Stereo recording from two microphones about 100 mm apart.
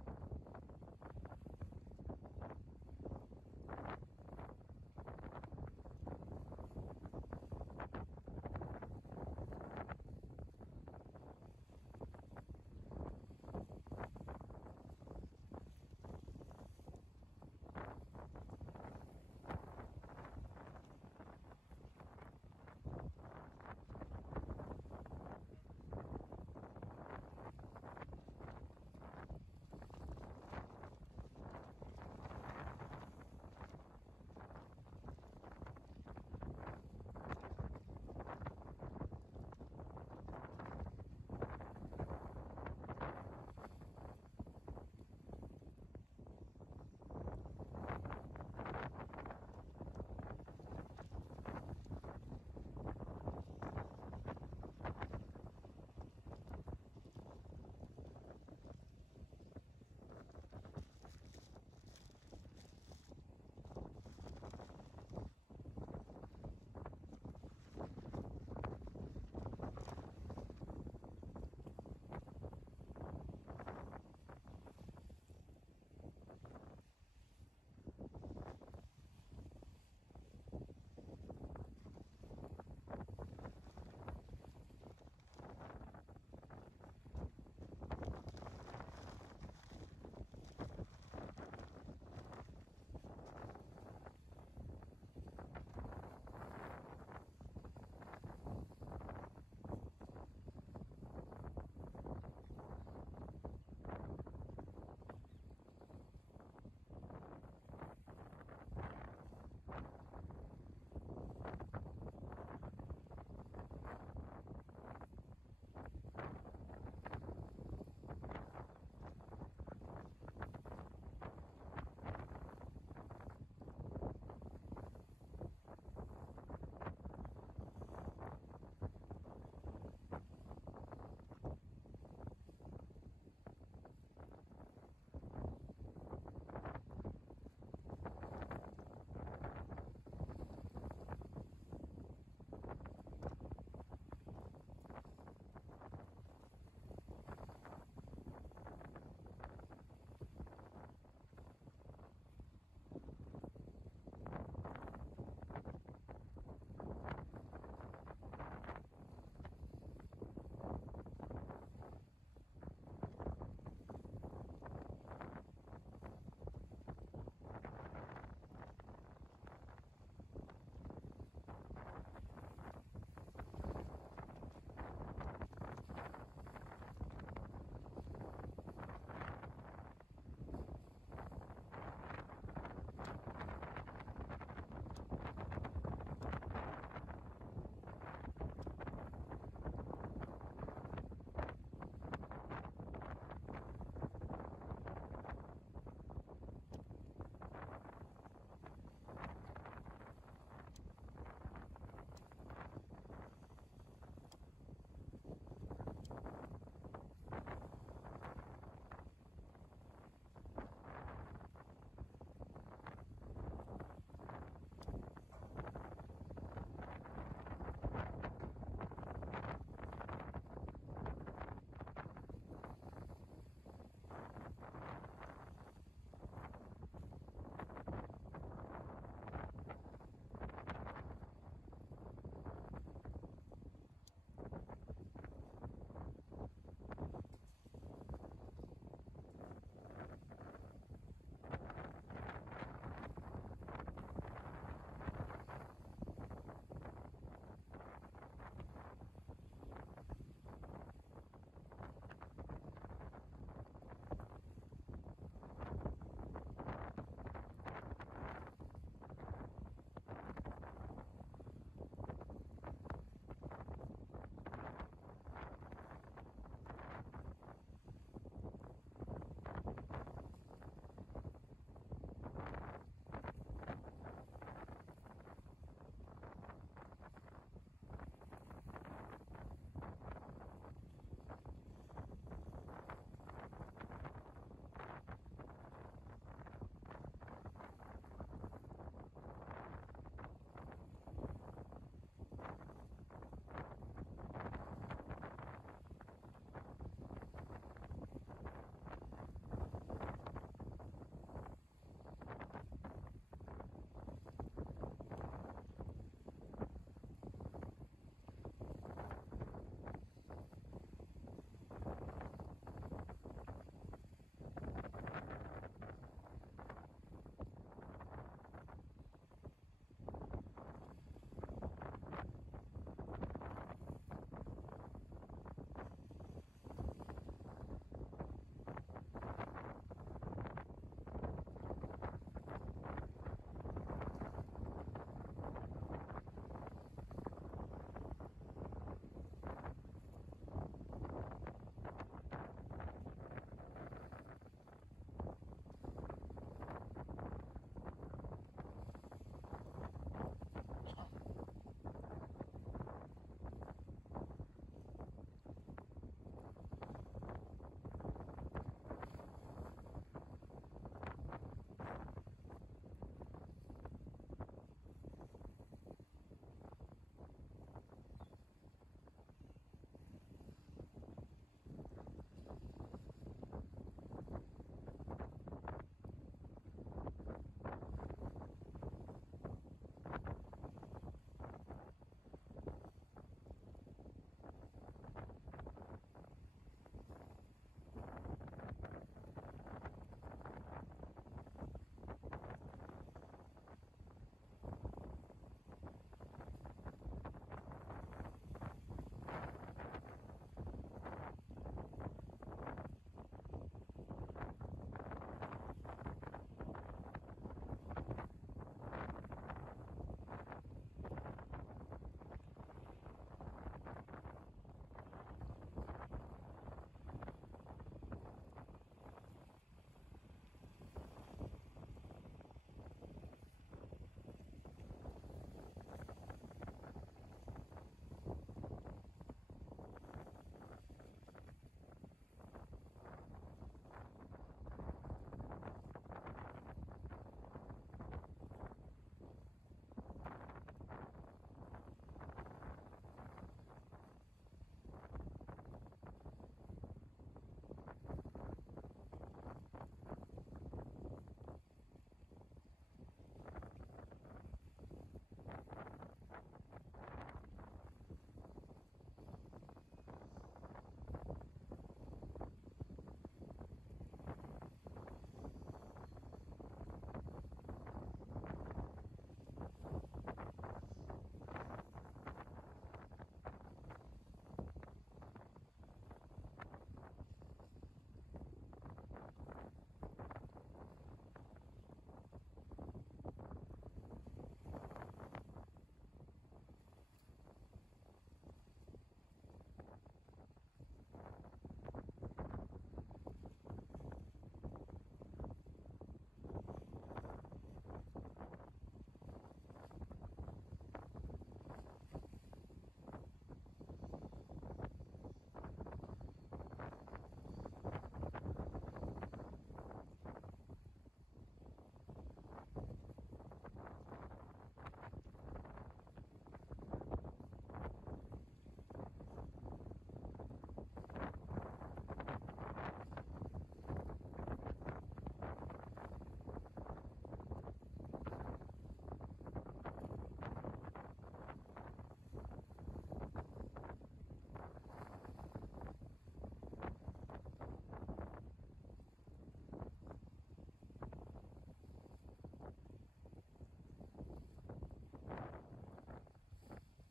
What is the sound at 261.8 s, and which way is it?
Wind noise, centre (ahead or behind).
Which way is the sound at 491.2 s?
10° left (ahead or behind).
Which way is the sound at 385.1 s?
15° left (ahead or behind).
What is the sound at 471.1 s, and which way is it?
Vehicle, 10° left (ahead or behind).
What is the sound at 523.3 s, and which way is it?
Wind noise, centre (ahead or behind).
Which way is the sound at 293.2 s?
Centre (ahead or behind).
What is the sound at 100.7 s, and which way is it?
Wind noise, centre (ahead or behind).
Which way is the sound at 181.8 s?
Centre (ahead or behind).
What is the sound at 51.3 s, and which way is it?
Wind noise, 10° left (ahead or behind).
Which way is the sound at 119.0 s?
Centre (ahead or behind).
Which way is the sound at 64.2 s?
25° left (ahead or behind).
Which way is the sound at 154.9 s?
Centre (ahead or behind).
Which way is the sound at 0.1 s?
Centre (ahead or behind).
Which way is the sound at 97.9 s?
Centre (ahead or behind).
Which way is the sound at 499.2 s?
10° left (ahead or behind).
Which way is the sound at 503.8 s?
5° right (ahead or behind).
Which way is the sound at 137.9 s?
10° left (ahead or behind).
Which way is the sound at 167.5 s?
10° left (ahead or behind).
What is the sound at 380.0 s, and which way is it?
Wind noise, 5° left (ahead or behind).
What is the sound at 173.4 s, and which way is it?
Wind noise, centre (ahead or behind).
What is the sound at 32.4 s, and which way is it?
Wind noise, centre (ahead or behind).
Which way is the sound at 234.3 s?
5° left (ahead or behind).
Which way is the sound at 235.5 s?
5° left (ahead or behind).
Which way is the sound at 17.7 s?
5° left (ahead or behind).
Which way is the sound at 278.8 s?
10° left (ahead or behind).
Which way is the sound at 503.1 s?
5° left (ahead or behind).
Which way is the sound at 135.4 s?
5° right (ahead or behind).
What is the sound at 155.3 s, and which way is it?
Wind noise, 15° left (ahead or behind).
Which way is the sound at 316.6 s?
5° left (ahead or behind).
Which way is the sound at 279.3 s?
Centre (ahead or behind).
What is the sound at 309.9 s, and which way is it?
Wind, 5° left (ahead or behind).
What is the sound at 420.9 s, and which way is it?
Boat, centre (ahead or behind).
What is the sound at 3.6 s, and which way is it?
Wind noise, 10° left (ahead or behind).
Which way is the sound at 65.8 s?
Centre (ahead or behind).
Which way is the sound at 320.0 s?
Centre (ahead or behind).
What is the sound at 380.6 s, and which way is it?
Wind noise, centre (ahead or behind).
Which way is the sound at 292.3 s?
Centre (ahead or behind).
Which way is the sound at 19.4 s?
15° left (ahead or behind).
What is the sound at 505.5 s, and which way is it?
Wind noise, 5° left (ahead or behind).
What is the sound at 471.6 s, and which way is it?
Vehicle, 5° right (ahead or behind).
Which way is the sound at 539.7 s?
Centre (ahead or behind).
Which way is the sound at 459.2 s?
Centre (ahead or behind).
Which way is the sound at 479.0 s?
5° left (ahead or behind).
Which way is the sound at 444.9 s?
Centre (ahead or behind).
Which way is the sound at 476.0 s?
Centre (ahead or behind).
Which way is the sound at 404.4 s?
Centre (ahead or behind).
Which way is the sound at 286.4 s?
Centre (ahead or behind).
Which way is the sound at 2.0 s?
5° left (ahead or behind).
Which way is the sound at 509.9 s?
5° left (ahead or behind).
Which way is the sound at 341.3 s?
5° left (ahead or behind).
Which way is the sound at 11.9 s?
Centre (ahead or behind).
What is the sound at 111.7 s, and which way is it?
Wind noise, centre (ahead or behind).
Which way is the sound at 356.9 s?
5° right (ahead or behind).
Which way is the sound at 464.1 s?
5° left (ahead or behind).